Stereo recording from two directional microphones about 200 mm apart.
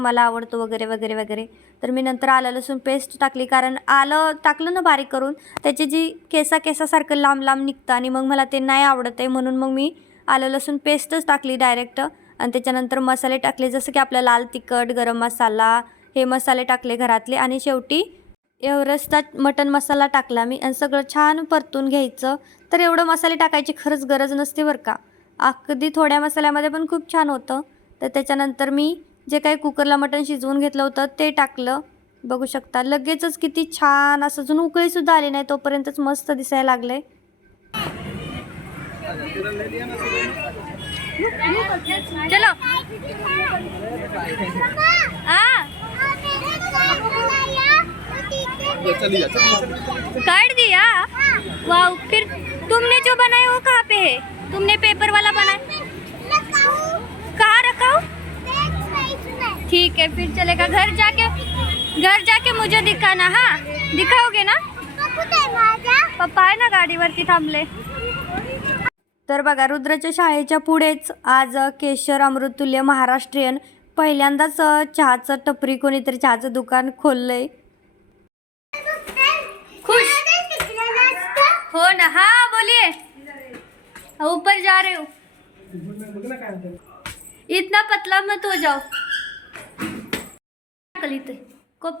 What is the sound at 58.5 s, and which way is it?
Children playing, 30° right (ahead or behind).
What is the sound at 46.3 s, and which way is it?
Children playing, 20° right (ahead or behind).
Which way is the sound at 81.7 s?
15° right (ahead or behind).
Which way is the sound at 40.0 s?
30° right (ahead or behind).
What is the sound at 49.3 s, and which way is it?
A child's voice, 25° right (ahead or behind).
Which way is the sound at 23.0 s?
15° left (ahead or behind).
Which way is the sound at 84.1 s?
15° right (ahead or behind).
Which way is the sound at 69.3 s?
15° left (ahead or behind).